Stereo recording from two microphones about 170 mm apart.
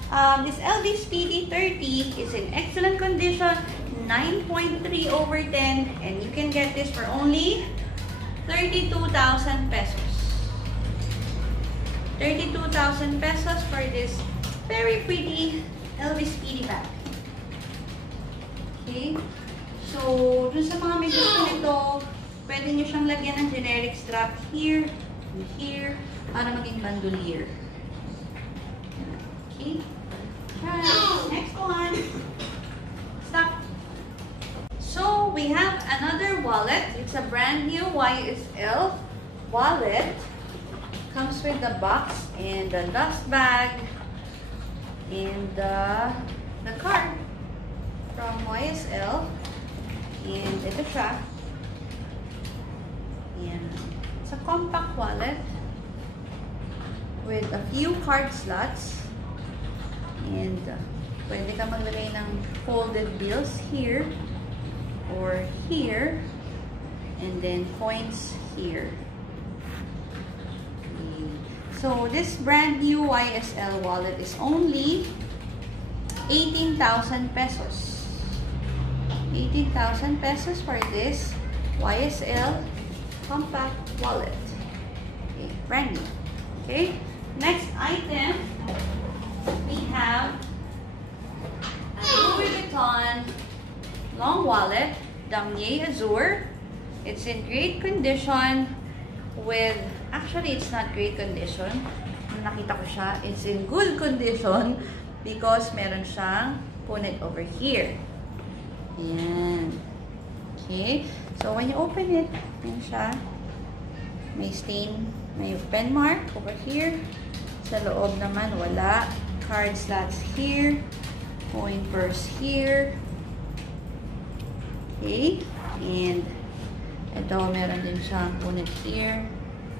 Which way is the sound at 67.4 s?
15° right (ahead or behind).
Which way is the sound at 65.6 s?
15° right (ahead or behind).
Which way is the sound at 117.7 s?
15° right (ahead or behind).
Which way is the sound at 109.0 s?
25° right (ahead or behind).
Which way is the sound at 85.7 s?
15° right (ahead or behind).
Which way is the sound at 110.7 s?
20° right (ahead or behind).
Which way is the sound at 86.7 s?
15° right (ahead or behind).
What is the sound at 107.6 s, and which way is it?
A woman's voice, 15° right (ahead or behind).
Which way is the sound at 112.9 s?
15° right (ahead or behind).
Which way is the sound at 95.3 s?
5° right (ahead or behind).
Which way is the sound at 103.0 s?
15° right (ahead or behind).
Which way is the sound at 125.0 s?
15° right (ahead or behind).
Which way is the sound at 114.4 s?
20° right (ahead or behind).